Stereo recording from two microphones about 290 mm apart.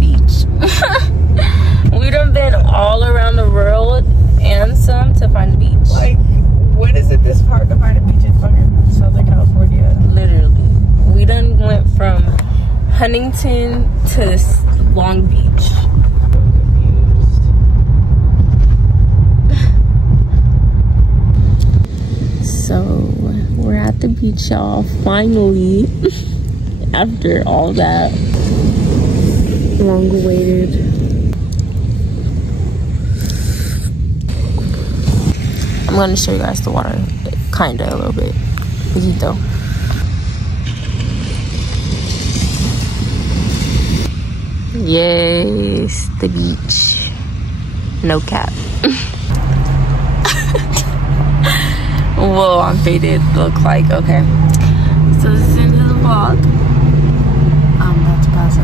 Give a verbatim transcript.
beach. We done been all around the world and some to find the beach. Like, what is it this hard to find a beach in fucking Southern California? Literally. We done went from Huntington to Long Beach. So we're at the beach, y'all, finally. After all that long awaited. I'm gonna show you guys the water, kinda a little bit. Poquito. Yes, the beach. No cap. Whoa, I'm faded. Look like, okay. So this is the end of the vlog. I'm about to pass out.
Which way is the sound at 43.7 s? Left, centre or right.
Left.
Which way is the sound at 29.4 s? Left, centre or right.
Left.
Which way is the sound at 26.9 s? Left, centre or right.
Centre.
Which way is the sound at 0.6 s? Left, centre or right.
Centre.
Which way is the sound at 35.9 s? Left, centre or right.
Centre.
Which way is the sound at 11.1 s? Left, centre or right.
Centre.